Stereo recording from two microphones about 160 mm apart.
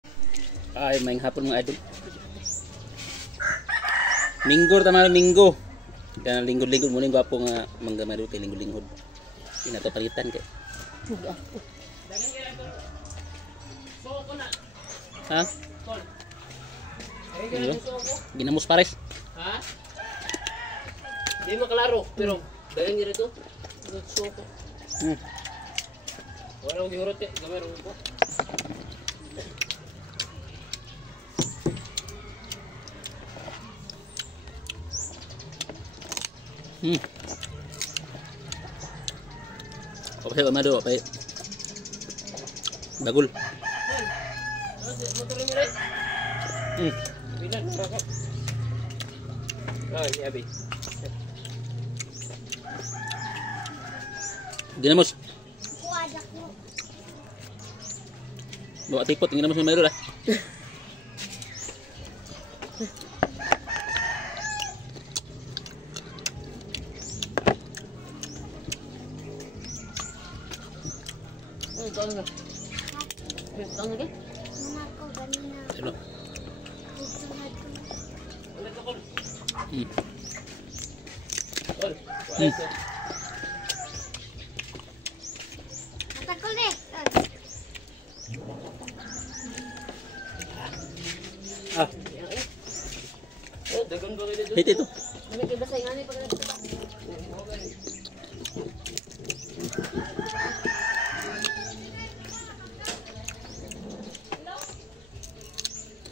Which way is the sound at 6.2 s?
20° right (ahead or behind).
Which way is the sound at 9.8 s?
20° right (ahead or behind).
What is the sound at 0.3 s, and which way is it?
Speech, 15° right (ahead or behind).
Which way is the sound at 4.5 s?
20° right (ahead or behind).